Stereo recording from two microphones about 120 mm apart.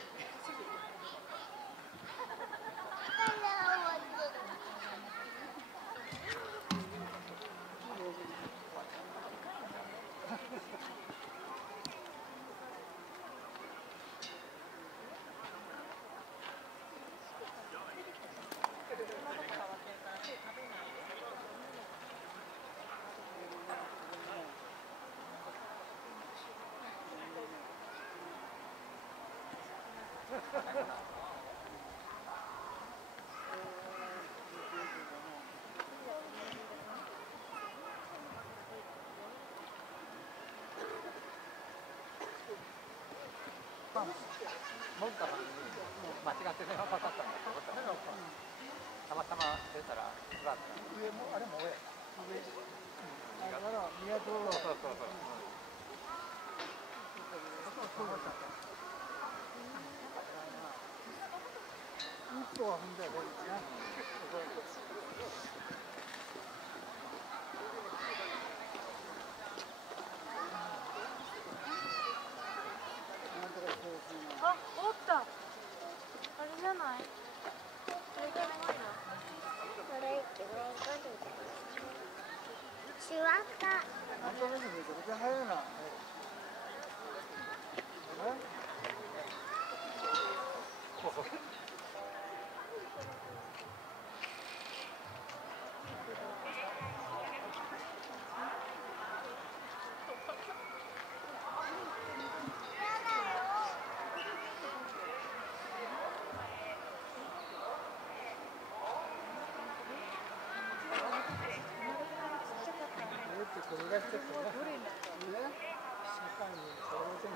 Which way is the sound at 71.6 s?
5° left (ahead or behind).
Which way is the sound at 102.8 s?
5° left (ahead or behind).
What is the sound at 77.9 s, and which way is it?
Run, 5° left (ahead or behind).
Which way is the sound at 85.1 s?
5° left (ahead or behind).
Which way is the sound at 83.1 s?
5° left (ahead or behind).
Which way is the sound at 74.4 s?
10° left (ahead or behind).